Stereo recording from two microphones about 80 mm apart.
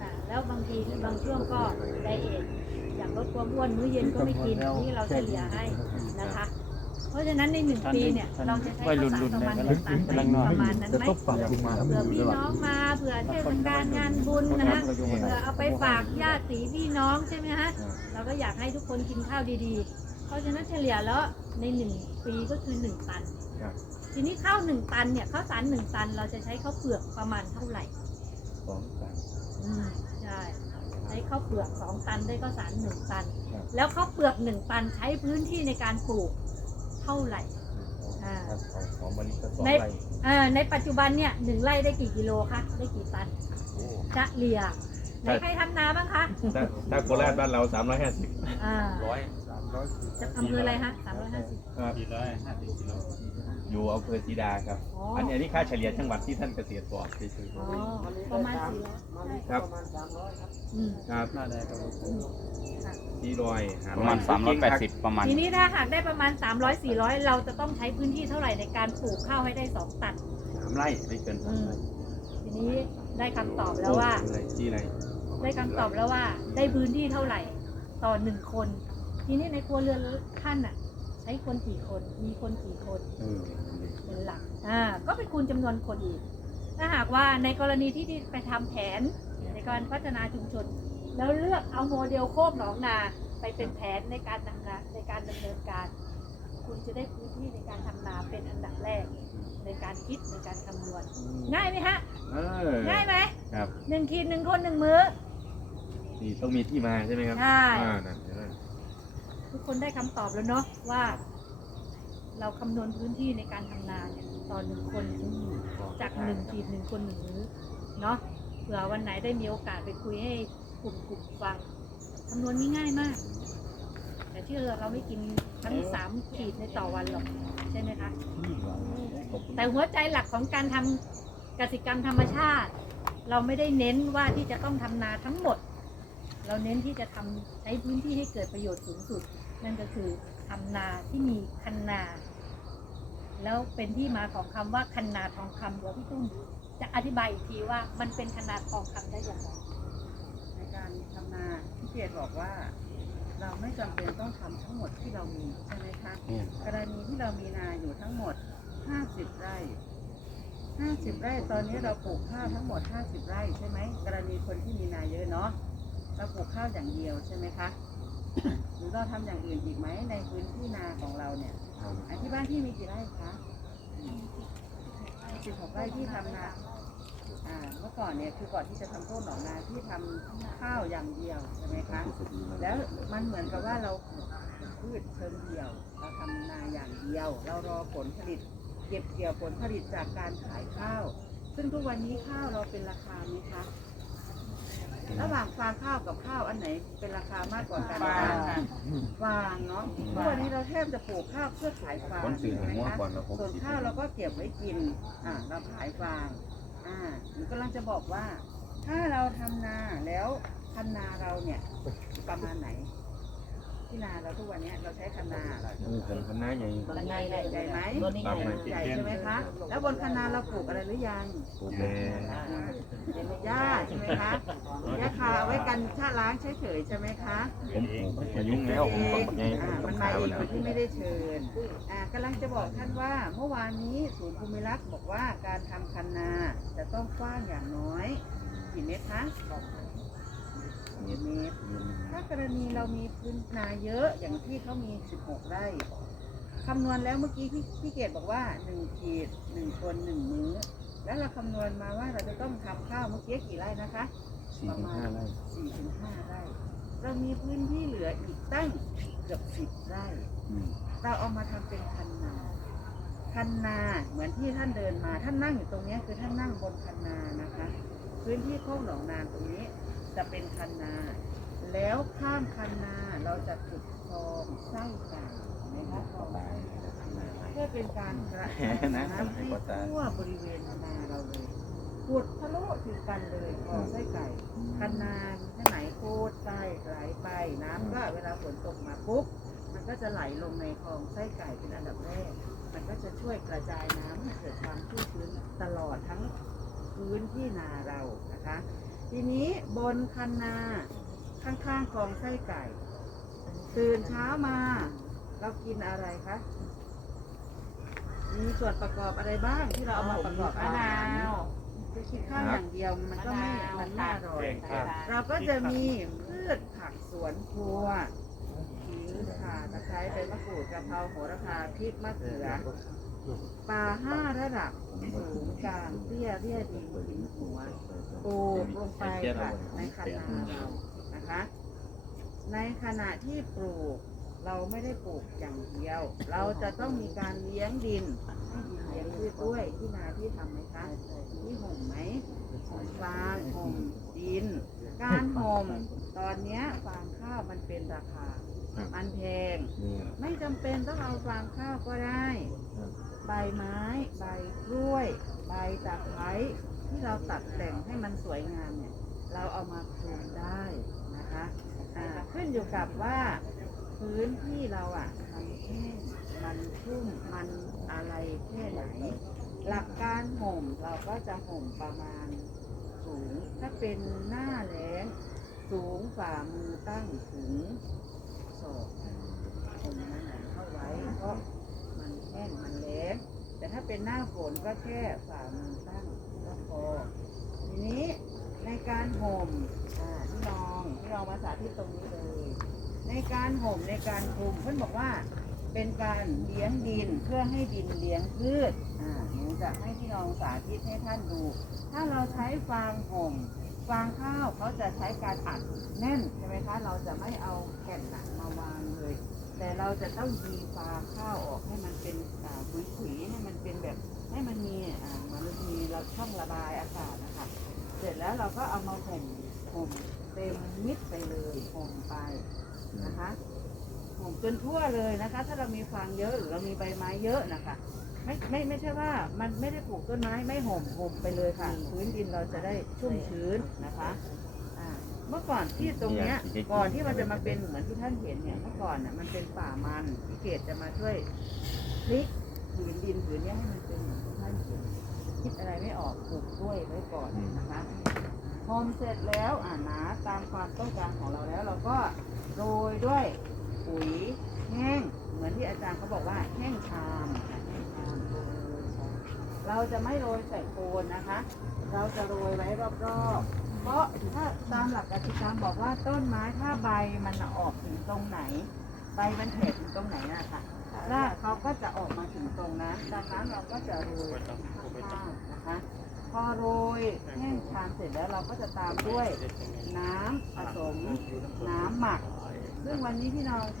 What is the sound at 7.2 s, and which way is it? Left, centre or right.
Speech, right.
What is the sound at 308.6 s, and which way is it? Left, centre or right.
Speech, right.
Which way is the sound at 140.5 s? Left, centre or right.
Right.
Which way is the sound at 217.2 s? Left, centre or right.
Right.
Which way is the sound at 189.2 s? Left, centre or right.
Right.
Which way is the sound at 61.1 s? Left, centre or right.
Centre.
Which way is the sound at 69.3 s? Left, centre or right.
Right.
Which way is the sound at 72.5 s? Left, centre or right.
Right.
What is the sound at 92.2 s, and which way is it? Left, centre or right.
Cricket, right.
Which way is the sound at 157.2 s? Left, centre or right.
Right.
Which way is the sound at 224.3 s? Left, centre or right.
Centre.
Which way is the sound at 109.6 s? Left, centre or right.
Right.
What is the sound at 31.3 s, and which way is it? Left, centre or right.
A woman's voice, right.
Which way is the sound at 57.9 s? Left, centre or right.
Right.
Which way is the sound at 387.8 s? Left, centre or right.
Right.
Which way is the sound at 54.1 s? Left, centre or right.
Centre.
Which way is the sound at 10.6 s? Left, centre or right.
Right.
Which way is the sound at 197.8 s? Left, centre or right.
Right.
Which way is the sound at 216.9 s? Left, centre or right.
Centre.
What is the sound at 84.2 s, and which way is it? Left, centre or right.
Speech, right.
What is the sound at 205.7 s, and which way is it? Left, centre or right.
Speech, right.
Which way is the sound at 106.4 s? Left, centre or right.
Centre.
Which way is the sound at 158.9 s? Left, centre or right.
Right.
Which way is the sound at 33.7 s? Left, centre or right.
Right.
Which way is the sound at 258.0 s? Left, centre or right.
Right.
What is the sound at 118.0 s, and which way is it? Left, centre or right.
A woman's voice, right.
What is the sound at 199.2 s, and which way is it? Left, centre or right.
Speech, right.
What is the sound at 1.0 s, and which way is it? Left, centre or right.
Speech, right.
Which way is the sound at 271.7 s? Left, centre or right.
Right.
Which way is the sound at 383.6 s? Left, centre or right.
Right.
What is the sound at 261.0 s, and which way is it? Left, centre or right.
Speech, right.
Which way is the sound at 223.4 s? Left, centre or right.
Right.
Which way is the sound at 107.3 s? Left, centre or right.
Right.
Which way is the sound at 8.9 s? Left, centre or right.
Centre.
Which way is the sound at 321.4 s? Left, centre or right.
Right.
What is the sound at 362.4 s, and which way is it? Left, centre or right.
Cricket, right.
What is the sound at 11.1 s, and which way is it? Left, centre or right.
Speech, left.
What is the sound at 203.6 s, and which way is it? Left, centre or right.
Speech, right.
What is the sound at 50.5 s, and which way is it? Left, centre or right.
A woman's voice, right.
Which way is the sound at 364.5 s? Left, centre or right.
Right.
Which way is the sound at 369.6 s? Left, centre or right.
Right.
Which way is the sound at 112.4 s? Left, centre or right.
Right.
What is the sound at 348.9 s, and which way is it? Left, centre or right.
Speech, right.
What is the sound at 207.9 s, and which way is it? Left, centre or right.
Speech, right.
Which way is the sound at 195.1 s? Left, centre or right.
Right.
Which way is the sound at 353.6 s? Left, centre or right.
Right.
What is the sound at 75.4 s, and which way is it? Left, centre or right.
Speech, right.